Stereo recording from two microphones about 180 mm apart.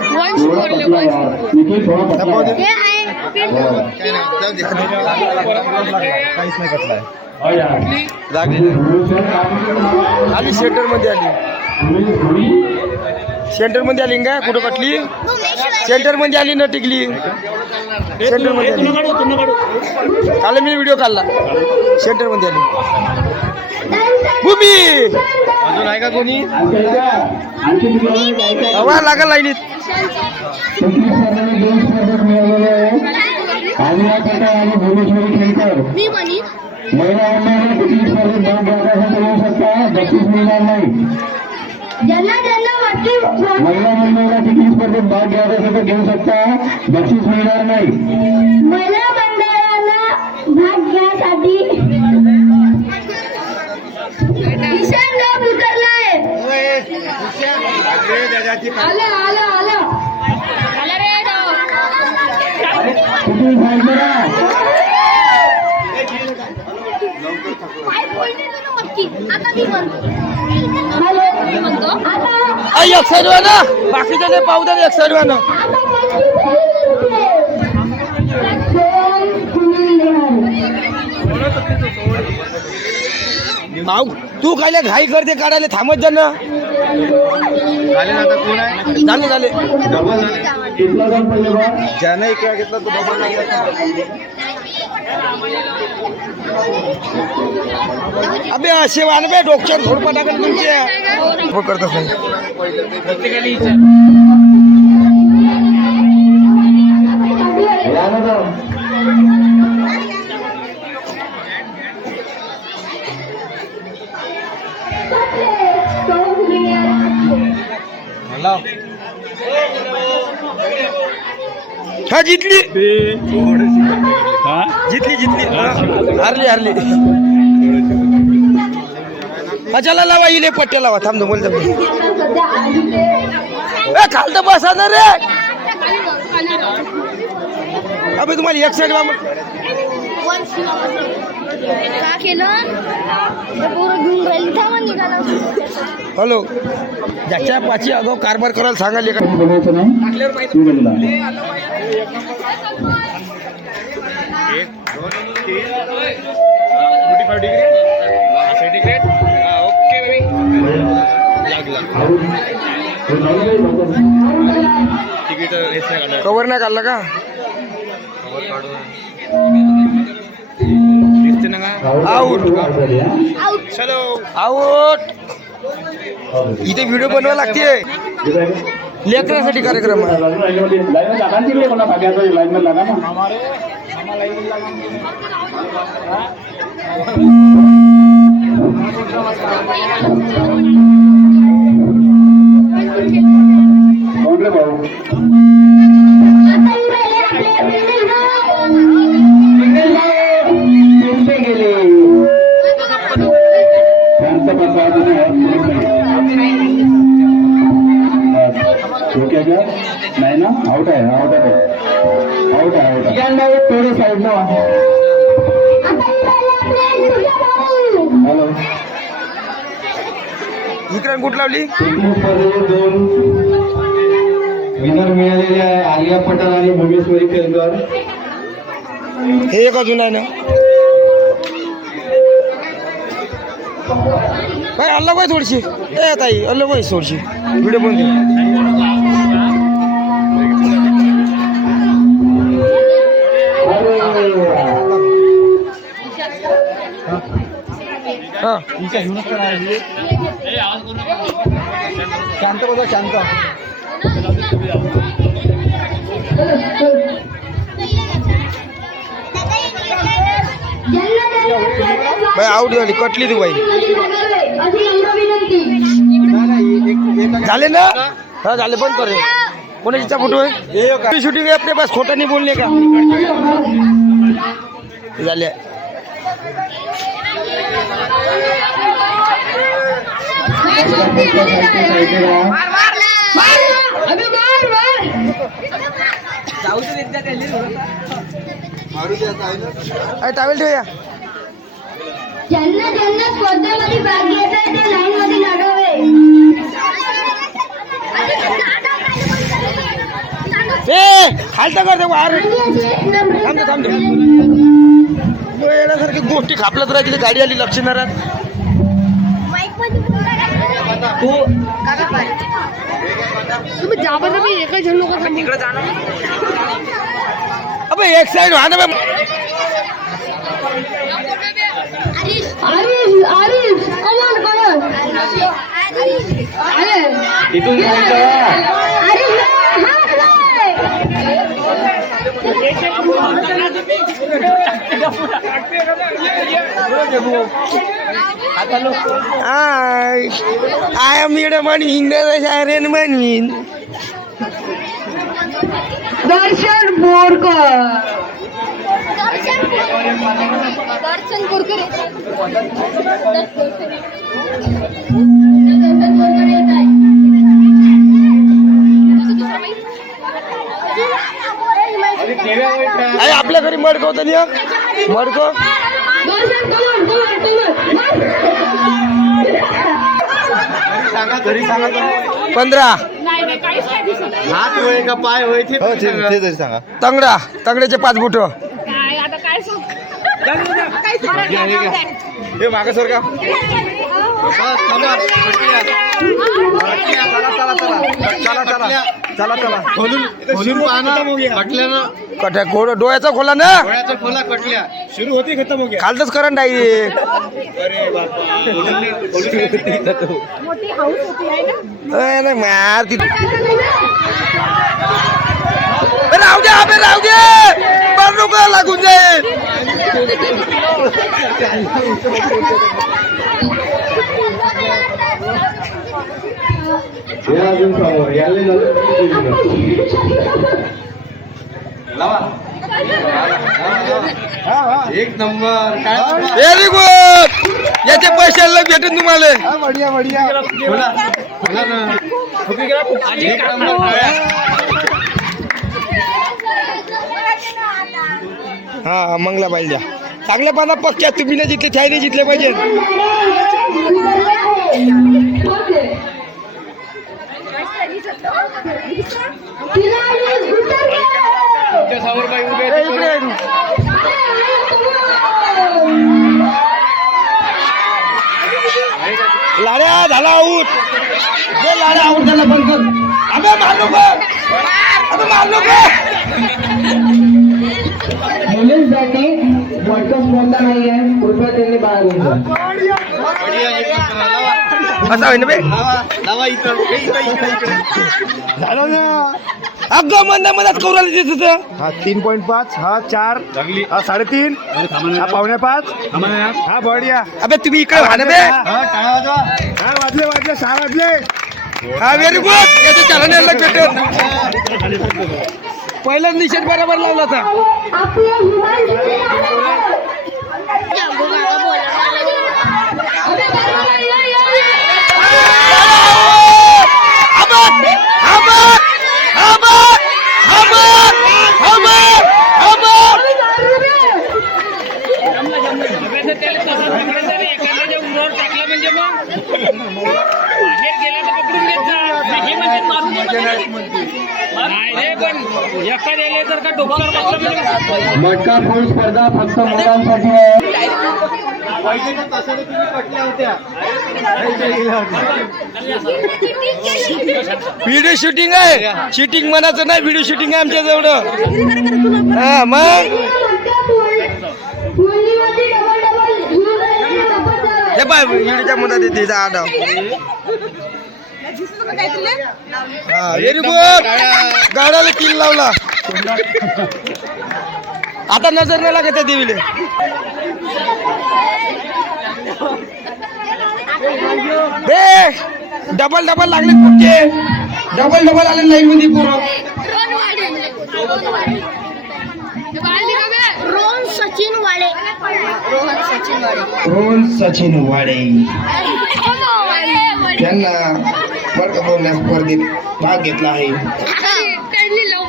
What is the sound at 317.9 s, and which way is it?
A man's voice, 45° right (ahead or behind).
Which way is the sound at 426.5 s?
20° right (ahead or behind).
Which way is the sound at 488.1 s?
Centre (ahead or behind).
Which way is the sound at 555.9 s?
65° left (ahead or behind).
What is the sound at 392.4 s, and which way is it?
A man's voice, centre (ahead or behind).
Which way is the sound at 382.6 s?
90° right.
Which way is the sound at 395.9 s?
Centre (ahead or behind).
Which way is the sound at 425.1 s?
Centre (ahead or behind).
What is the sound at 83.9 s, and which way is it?
A man's voice, 25° right (ahead or behind).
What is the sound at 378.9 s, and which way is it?
Chatter, 45° left (ahead or behind).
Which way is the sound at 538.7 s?
20° right (ahead or behind).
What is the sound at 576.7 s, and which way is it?
Speech, 60° right (ahead or behind).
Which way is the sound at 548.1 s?
35° right (ahead or behind).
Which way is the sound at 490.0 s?
25° left (ahead or behind).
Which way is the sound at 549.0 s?
Centre (ahead or behind).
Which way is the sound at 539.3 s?
30° right (ahead or behind).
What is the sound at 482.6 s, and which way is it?
Speech, 20° left (ahead or behind).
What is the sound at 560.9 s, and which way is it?
Chatter, centre (ahead or behind).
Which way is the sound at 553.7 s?
25° right (ahead or behind).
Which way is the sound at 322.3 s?
75° right (ahead or behind).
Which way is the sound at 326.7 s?
70° right (ahead or behind).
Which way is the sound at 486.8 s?
30° left (ahead or behind).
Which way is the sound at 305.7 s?
60° right (ahead or behind).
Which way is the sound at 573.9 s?
90° right.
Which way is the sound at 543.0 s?
35° right (ahead or behind).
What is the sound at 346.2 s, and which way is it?
A man's voice, 45° right (ahead or behind).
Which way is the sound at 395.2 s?
75° right (ahead or behind).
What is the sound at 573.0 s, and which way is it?
Chatter, 45° right (ahead or behind).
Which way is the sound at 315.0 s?
40° right (ahead or behind).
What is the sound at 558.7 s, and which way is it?
Speech, 55° right (ahead or behind).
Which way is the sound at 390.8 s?
20° right (ahead or behind).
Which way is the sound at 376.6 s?
25° right (ahead or behind).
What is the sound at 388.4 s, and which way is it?
Speech, 20° left (ahead or behind).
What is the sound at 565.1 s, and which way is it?
A man's voice, 25° right (ahead or behind).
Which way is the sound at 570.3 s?
90° right.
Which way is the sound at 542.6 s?
15° right (ahead or behind).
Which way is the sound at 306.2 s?
25° right (ahead or behind).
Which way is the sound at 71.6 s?
70° right (ahead or behind).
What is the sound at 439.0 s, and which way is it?
A man's voice, 40° right (ahead or behind).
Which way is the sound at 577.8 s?
40° right (ahead or behind).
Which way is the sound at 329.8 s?
60° right (ahead or behind).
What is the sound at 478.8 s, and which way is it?
Speech, 40° left (ahead or behind).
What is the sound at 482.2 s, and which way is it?
Speech, 35° left (ahead or behind).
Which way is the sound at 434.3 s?
50° right (ahead or behind).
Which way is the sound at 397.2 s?
15° left (ahead or behind).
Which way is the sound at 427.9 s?
20° right (ahead or behind).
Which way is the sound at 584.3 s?
70° right (ahead or behind).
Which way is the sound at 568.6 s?
55° right (ahead or behind).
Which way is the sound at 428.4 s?
20° right (ahead or behind).